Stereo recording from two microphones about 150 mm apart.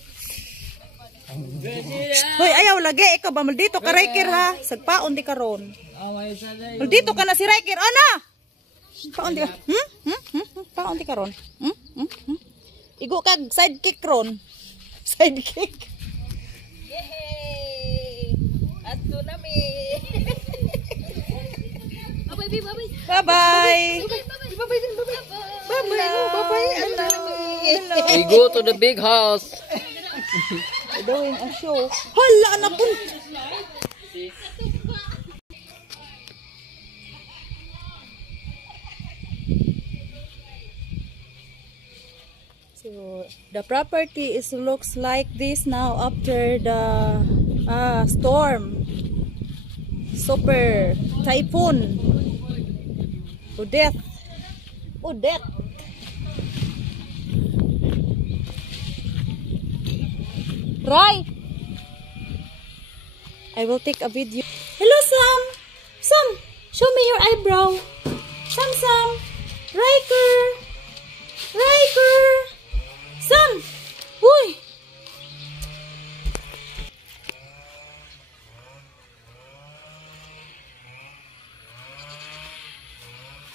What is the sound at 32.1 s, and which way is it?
A woman's voice, 40° right (ahead or behind).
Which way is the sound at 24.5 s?
Centre (ahead or behind).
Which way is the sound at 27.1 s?
15° right (ahead or behind).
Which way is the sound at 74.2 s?
35° right (ahead or behind).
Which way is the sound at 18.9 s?
Centre (ahead or behind).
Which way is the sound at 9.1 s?
20° right (ahead or behind).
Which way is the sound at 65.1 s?
40° right (ahead or behind).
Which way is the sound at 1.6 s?
90° right.